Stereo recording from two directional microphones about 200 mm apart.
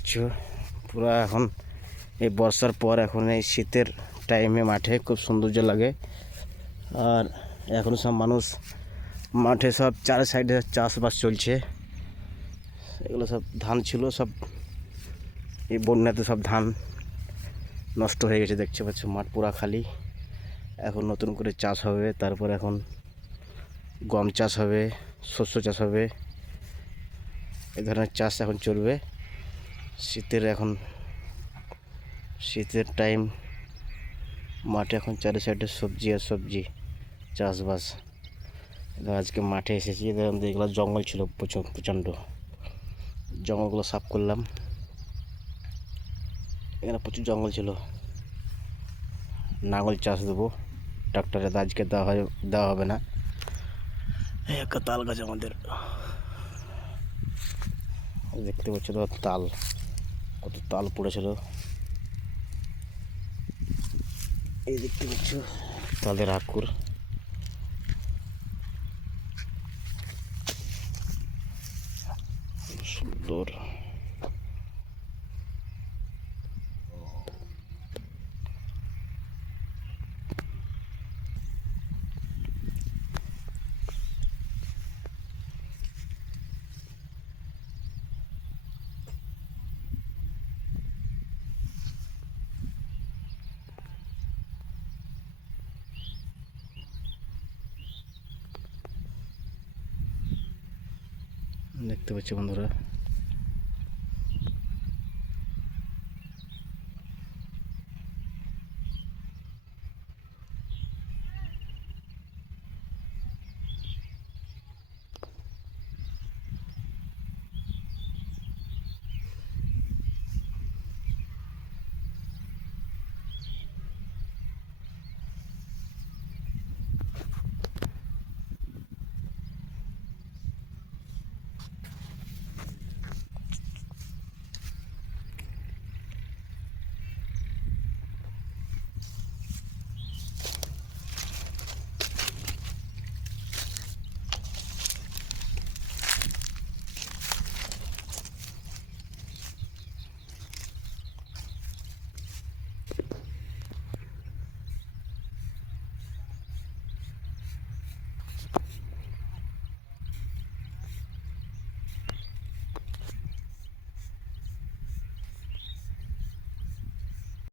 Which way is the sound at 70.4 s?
Centre (ahead or behind).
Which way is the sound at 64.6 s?
15° left (ahead or behind).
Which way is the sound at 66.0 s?
5° left (ahead or behind).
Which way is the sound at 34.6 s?
Centre (ahead or behind).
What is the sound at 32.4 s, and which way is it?
Speech, 5° left (ahead or behind).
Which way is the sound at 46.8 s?
5° right (ahead or behind).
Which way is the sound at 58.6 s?
10° left (ahead or behind).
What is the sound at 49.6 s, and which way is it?
Speech, 10° left (ahead or behind).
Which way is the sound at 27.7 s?
5° left (ahead or behind).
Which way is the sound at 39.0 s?
5° left (ahead or behind).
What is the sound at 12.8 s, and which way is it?
Speech, 10° right (ahead or behind).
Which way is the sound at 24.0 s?
5° left (ahead or behind).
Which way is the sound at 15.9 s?
10° left (ahead or behind).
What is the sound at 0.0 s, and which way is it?
Speech, 10° left (ahead or behind).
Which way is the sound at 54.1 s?
Centre (ahead or behind).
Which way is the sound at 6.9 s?
35° left (ahead or behind).